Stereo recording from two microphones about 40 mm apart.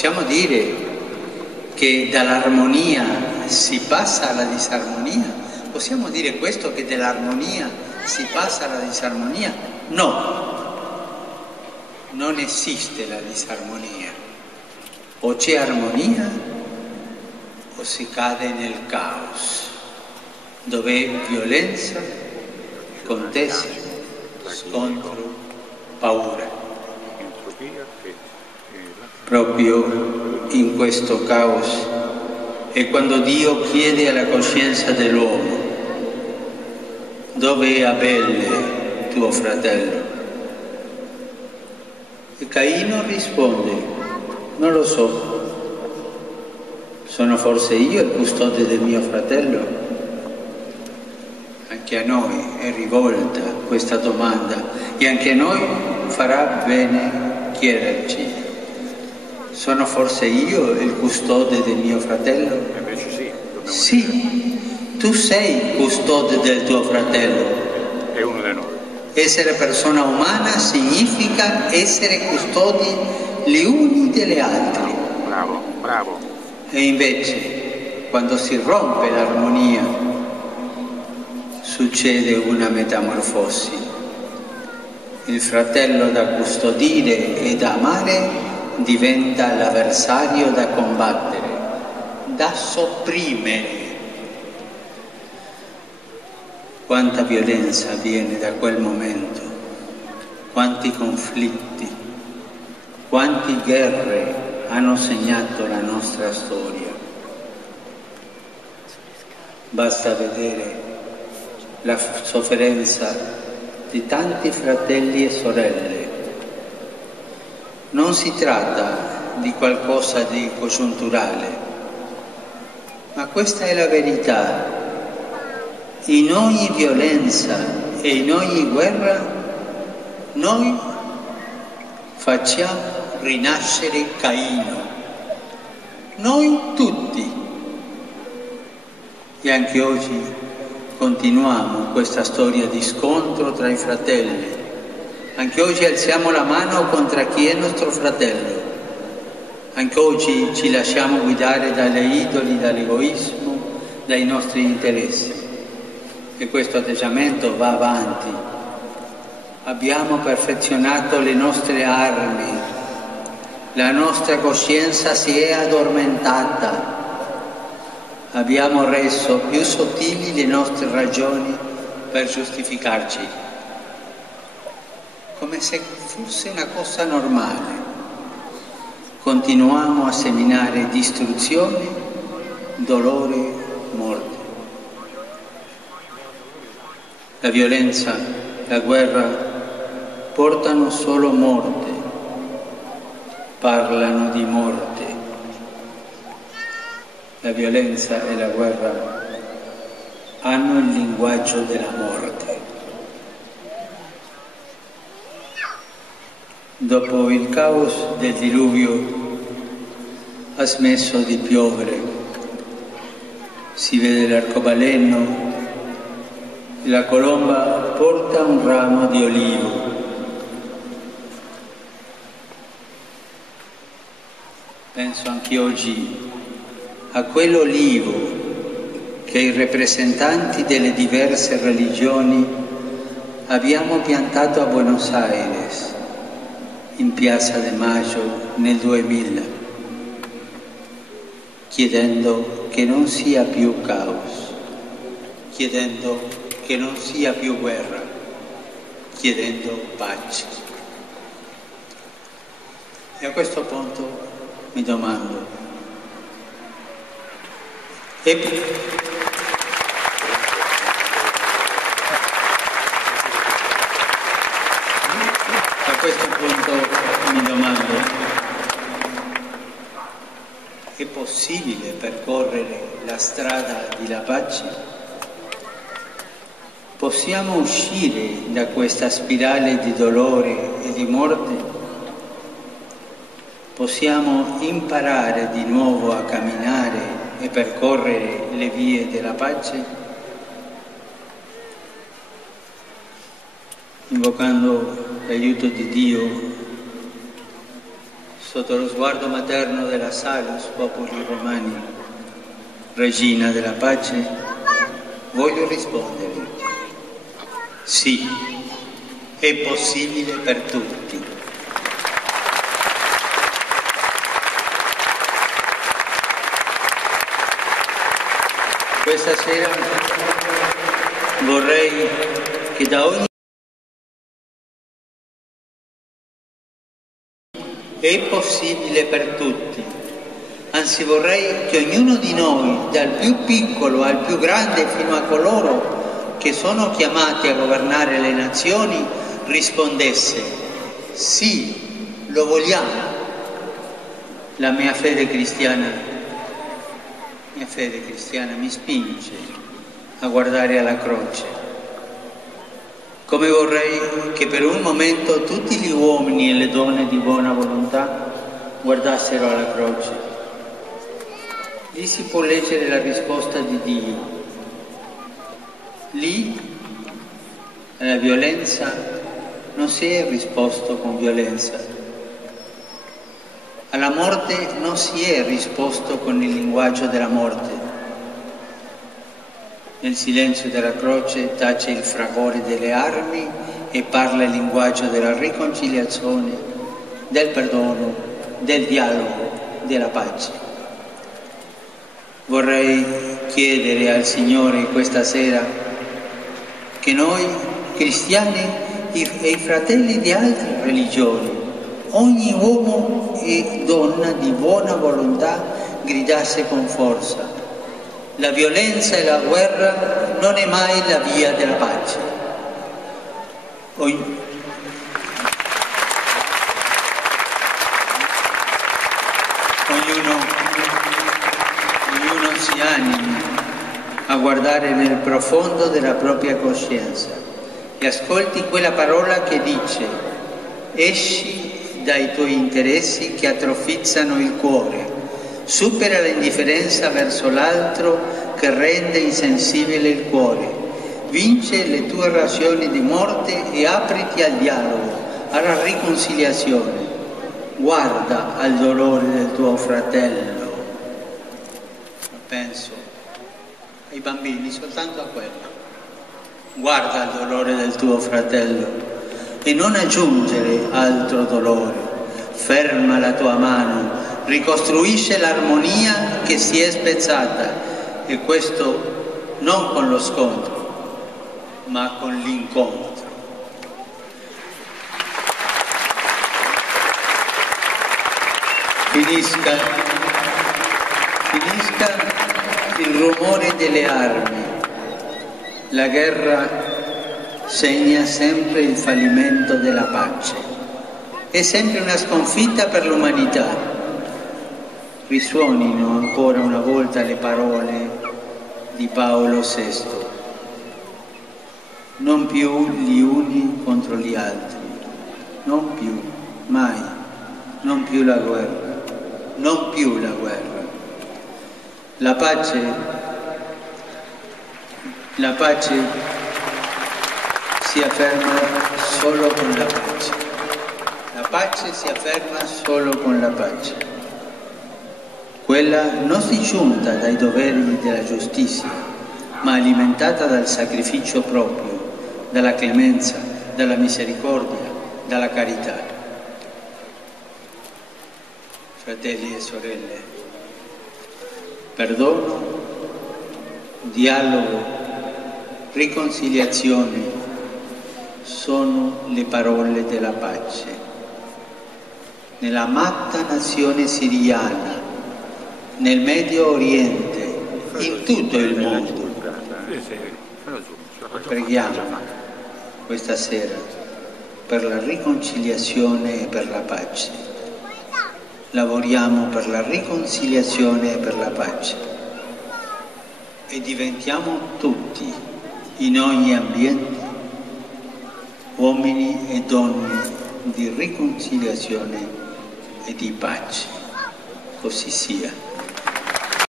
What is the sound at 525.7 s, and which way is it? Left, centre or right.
A man's voice, centre.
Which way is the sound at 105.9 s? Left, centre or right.
Right.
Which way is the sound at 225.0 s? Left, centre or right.
Right.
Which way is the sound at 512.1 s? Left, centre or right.
Centre.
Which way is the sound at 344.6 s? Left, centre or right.
Centre.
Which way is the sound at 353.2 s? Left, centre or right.
Centre.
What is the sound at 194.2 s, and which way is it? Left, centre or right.
A man's voice, right.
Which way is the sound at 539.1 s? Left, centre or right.
Centre.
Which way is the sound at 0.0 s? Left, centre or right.
Centre.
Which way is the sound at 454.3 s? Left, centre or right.
Centre.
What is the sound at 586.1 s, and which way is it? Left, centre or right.
Run, left.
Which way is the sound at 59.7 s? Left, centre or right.
Centre.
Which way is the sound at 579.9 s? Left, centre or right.
Left.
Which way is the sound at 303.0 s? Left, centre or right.
Centre.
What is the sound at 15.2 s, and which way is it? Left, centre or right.
A man's voice, centre.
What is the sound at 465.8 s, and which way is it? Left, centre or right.
A man's voice, centre.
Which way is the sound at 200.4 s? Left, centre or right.
Right.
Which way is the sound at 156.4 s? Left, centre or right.
Right.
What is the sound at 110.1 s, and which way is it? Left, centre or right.
A man's voice, right.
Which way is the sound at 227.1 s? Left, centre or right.
Centre.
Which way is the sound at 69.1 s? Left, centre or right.
Centre.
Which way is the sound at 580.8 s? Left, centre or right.
Centre.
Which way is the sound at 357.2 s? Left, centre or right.
Right.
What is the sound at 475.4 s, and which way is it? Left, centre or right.
Applause, left.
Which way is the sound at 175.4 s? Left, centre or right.
Centre.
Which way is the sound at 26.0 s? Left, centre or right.
Centre.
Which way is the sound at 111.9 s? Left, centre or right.
Right.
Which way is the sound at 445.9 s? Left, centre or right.
Centre.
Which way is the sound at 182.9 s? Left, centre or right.
Centre.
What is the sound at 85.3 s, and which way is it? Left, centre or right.
A man's voice, centre.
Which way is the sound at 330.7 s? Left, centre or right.
Centre.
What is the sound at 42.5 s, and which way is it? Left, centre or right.
A man's voice, right.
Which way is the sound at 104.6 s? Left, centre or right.
Right.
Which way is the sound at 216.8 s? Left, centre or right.
Right.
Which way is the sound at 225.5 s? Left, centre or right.
Right.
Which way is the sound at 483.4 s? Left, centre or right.
Centre.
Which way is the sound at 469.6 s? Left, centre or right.
Centre.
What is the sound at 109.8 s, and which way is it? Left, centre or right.
A man's voice, right.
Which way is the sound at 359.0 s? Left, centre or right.
Right.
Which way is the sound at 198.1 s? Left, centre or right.
Right.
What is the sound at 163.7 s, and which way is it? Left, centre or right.
A man's voice, centre.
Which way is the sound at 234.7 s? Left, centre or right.
Centre.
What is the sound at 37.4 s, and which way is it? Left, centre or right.
A man's voice, centre.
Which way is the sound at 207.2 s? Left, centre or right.
Right.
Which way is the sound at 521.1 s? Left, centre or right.
Left.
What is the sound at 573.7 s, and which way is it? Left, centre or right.
A man's voice, centre.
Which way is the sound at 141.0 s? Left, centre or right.
Centre.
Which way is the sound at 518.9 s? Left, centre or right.
Centre.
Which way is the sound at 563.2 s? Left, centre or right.
Centre.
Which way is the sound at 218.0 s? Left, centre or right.
Right.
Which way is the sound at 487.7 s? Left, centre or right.
Centre.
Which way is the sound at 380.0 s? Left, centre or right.
Centre.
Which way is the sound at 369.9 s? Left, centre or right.
Right.